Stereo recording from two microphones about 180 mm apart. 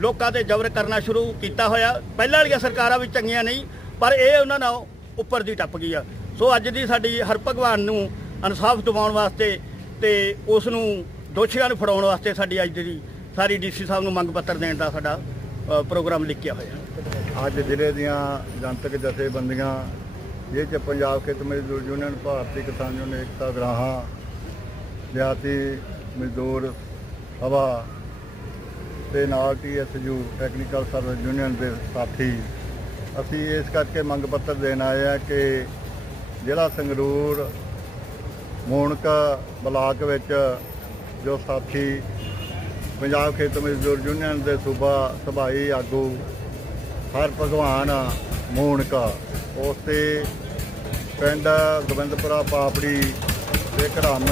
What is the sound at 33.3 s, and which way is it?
Speech, 15° left (ahead or behind).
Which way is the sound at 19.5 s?
10° left (ahead or behind).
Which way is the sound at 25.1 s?
15° left (ahead or behind).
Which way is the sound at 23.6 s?
10° left (ahead or behind).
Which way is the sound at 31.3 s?
10° left (ahead or behind).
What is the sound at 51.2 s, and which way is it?
Speech, 5° left (ahead or behind).